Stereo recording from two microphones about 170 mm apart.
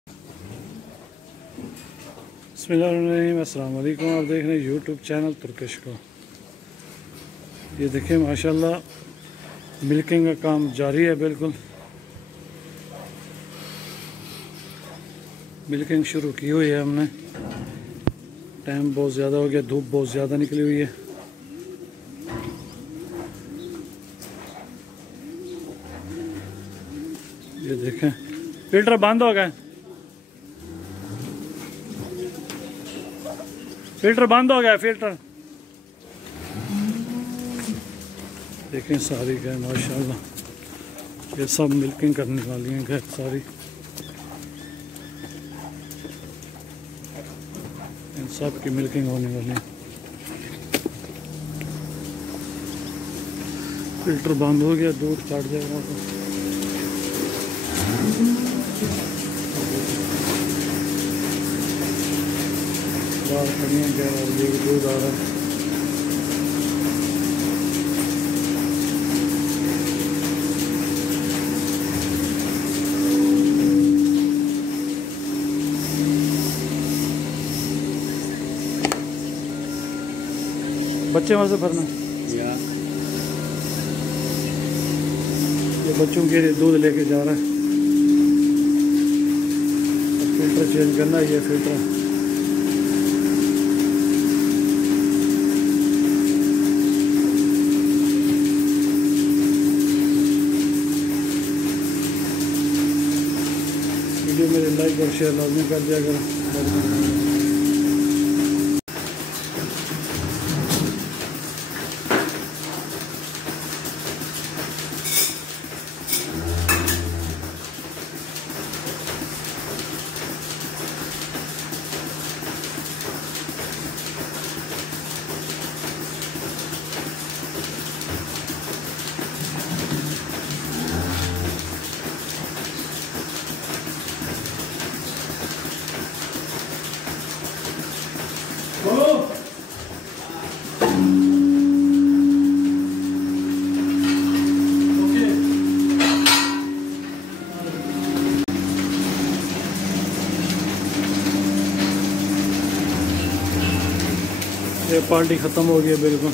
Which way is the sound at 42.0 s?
10° right (ahead or behind).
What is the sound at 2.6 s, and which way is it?
Speech, 5° right (ahead or behind).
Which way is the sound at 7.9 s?
Centre (ahead or behind).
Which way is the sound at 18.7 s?
5° right (ahead or behind).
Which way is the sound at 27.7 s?
15° right (ahead or behind).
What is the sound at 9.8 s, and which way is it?
Speech, 15° right (ahead or behind).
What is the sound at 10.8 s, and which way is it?
Speech, 5° left (ahead or behind).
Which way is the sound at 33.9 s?
10° right (ahead or behind).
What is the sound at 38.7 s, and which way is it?
Speech, 5° right (ahead or behind).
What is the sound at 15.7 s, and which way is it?
Speech, 5° right (ahead or behind).